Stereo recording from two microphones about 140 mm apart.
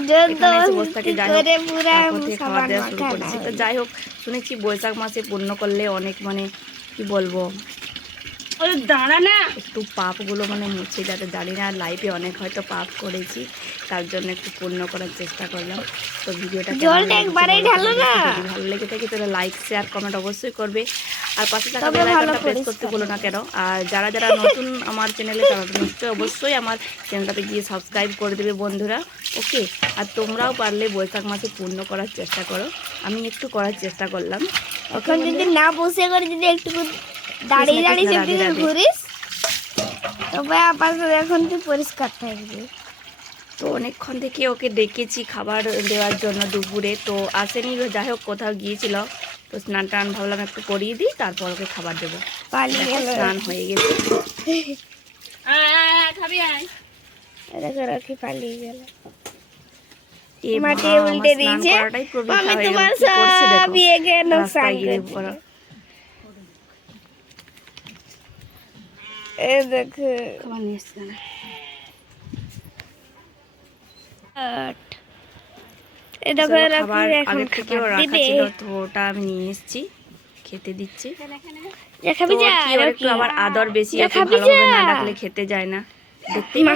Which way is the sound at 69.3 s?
5° left (ahead or behind).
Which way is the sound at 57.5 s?
10° left (ahead or behind).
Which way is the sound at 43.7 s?
15° left (ahead or behind).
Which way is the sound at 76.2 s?
10° left (ahead or behind).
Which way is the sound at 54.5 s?
5° left (ahead or behind).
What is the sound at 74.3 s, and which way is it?
Speech, centre (ahead or behind).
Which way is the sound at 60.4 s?
5° left (ahead or behind).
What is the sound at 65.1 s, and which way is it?
Speech, 5° left (ahead or behind).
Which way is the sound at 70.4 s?
60° right (ahead or behind).